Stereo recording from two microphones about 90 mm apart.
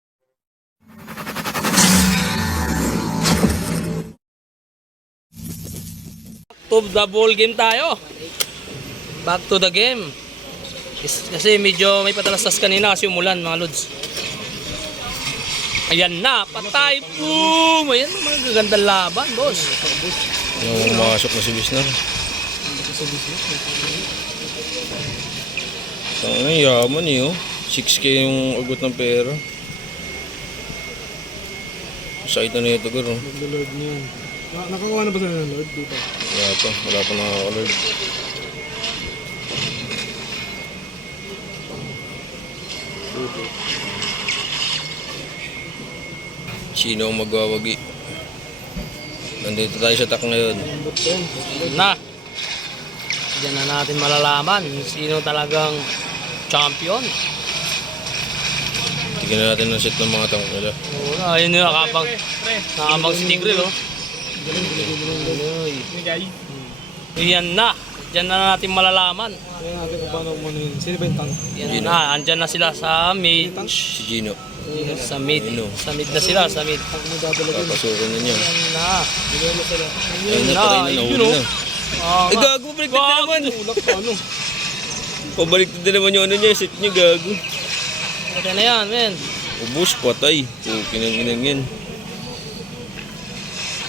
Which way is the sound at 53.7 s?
5° right (ahead or behind).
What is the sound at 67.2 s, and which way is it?
Speech, centre (ahead or behind).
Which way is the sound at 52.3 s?
50° left (ahead or behind).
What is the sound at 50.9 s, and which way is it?
Speech, 65° left (ahead or behind).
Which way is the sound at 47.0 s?
90° left.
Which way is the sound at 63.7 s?
50° left (ahead or behind).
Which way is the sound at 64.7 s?
45° left (ahead or behind).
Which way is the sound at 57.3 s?
50° left (ahead or behind).